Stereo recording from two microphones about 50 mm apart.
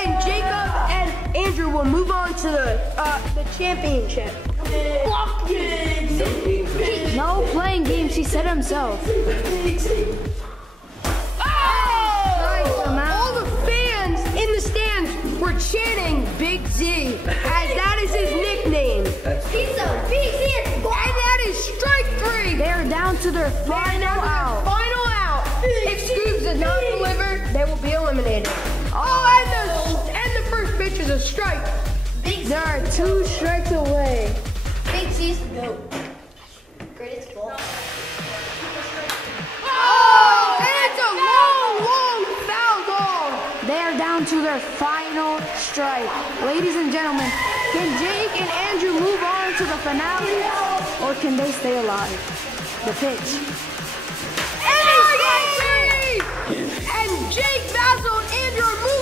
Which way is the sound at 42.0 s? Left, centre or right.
Left.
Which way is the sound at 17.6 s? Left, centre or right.
Centre.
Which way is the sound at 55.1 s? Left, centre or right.
Centre.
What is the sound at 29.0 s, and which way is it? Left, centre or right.
Music, left.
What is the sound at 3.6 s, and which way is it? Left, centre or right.
Speech, right.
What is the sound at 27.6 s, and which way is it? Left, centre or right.
Speech, left.